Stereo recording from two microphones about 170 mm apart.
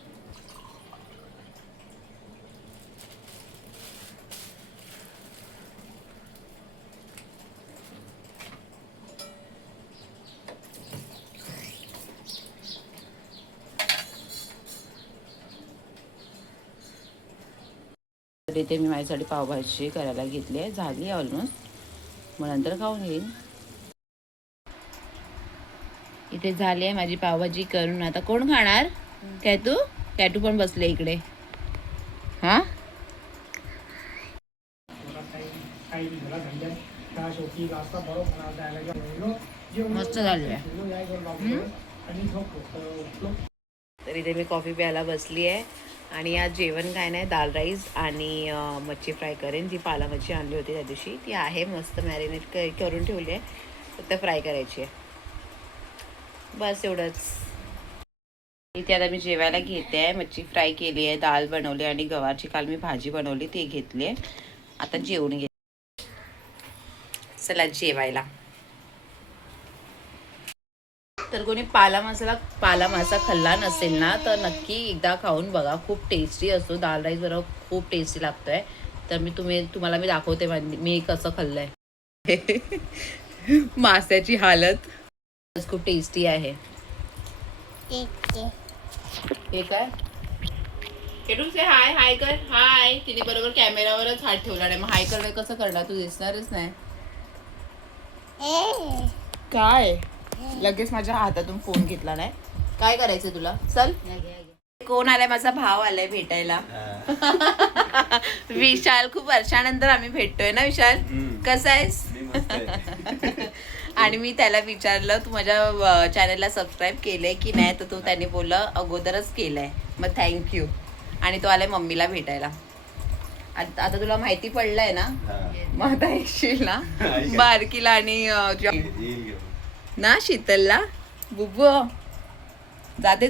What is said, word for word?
इथे मी माझ्यासाठी पावभाजी करायला घेतली आहे, झाली आहे ऑलमोस्ट, मग नंतर खाऊन घेईन. इथे झाली आहे माझी पावभाजी करून. आता कोण खाणार? कॅटू कॅटू पण बसले इकडे. हा मस्त झाली आहे. तर इथे मी कॉफी प्यायला बसली आहे आणि आज जेवण काय नाही, दाल राईस आणि मच्छी फ्राय करेन. जी पाला मच्छी आणली होती त्या दिवशी ती आहे, मस्त मॅरिनेट करून ठेवली आहे, फक्त फ्राय करायची आहे, बस एवढंच. इथे आता मी जेवायला घेते आहे. मच्छी फ्राय केली आहे, दाल बनवली आणि गवारची काल मी भाजी बनवली ती घेतली आहे. आता जेवण घे, चला जेवायला. तर कोणी पाला मसाला पाला मासा खाल्ला नसेल ना तर नक्की एकदा खाऊन बघा, खूप टेस्टी असतो. दाल राईस बरोबर खूप टेस्टी लागतो आहे. तर मी तुम्ही तुम्हाला मी दाखवते मी कसं खाल्लं आहे. मास्याची हालत खूप टेस्टी आहे. हे काय केटू से हाय हाय कर. हाय. तिने बरोबर कॅमेरावरच हात ठेवला नाही, मग हाय करणार कसं करणार, तू दिसणारच नाही. काय लगेच माझ्या हातातून फोन घेतला नाही, काय करायचं तुला? चल. कोण आलाय? माझा भाव आलाय भेटायला. विशाल. खूप वर्षानंतर आम्ही भेटतोय ना विशाल, कसा आहेस? आणि मी त्याला विचारलं तू माझ्या चॅनलला सबस्क्राईब केलंय की नाही, तर तो त्याने बोललं अगोदरच केलंय, मग थँक्यू. आणि तो आलाय मम्मीला भेटायला. आता आता तुला माहिती पडलंय ना, मग आता येशील ना बारकीला आणि ना शीतलला. बुब्बू जाते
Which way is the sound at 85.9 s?
20° left (ahead or behind).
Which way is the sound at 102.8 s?
20° left (ahead or behind).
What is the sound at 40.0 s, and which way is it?
A woman's voice, centre (ahead or behind).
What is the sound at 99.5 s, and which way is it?
A woman's voice, 30° right (ahead or behind).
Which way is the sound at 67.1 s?
Centre (ahead or behind).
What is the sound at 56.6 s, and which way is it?
Speech, 5° right (ahead or behind).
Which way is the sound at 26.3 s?
5° left (ahead or behind).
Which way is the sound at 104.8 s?
Centre (ahead or behind).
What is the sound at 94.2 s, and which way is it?
A woman's voice, 20° right (ahead or behind).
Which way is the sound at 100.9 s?
Centre (ahead or behind).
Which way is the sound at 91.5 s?
40° right (ahead or behind).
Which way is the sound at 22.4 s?
5° right (ahead or behind).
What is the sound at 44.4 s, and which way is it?
Speech, 10° right (ahead or behind).